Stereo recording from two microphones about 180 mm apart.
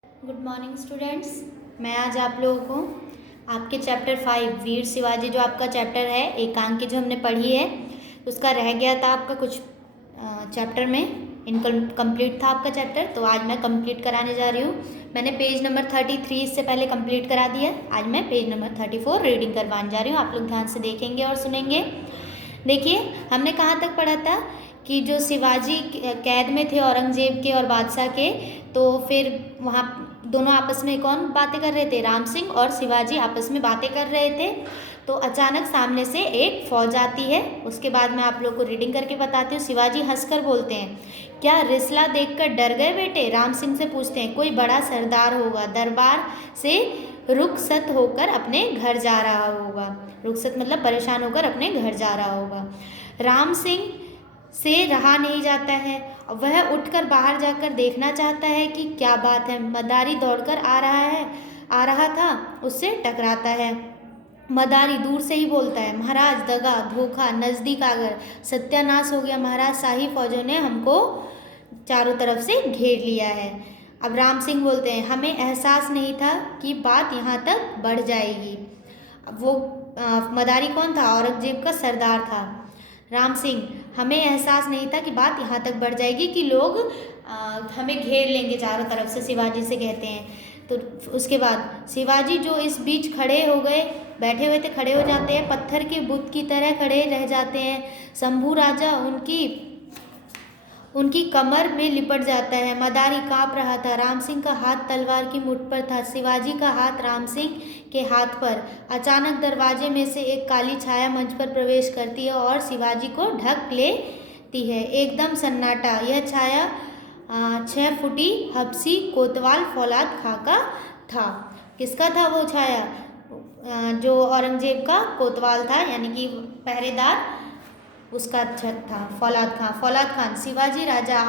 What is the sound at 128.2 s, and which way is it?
A woman's voice, 45° left (ahead or behind).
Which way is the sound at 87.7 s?
35° left (ahead or behind).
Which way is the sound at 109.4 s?
45° left (ahead or behind).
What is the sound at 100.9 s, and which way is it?
A woman's voice, 45° left (ahead or behind).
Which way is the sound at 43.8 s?
40° left (ahead or behind).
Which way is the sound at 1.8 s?
45° left (ahead or behind).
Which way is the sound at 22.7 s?
40° left (ahead or behind).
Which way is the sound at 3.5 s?
35° left (ahead or behind).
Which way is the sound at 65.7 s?
40° left (ahead or behind).